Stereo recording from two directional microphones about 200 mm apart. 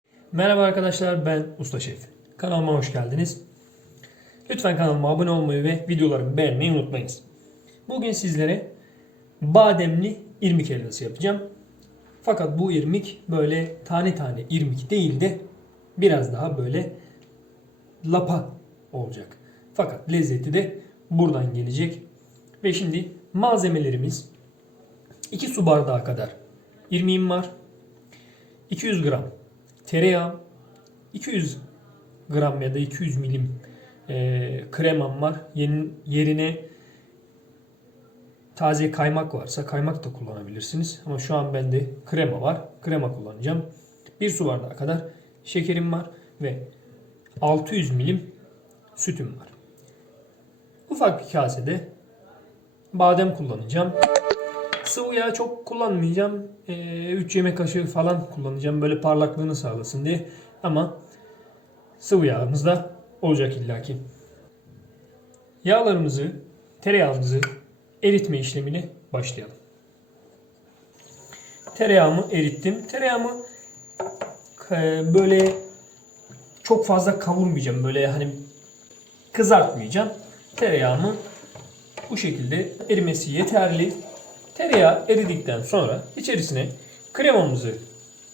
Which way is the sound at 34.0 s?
20° right (ahead or behind).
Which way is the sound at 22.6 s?
15° right (ahead or behind).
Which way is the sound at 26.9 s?
20° right (ahead or behind).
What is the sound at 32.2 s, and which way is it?
Speech, 20° right (ahead or behind).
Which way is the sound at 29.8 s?
25° right (ahead or behind).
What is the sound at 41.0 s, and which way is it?
Speech, 20° right (ahead or behind).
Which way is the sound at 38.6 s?
15° right (ahead or behind).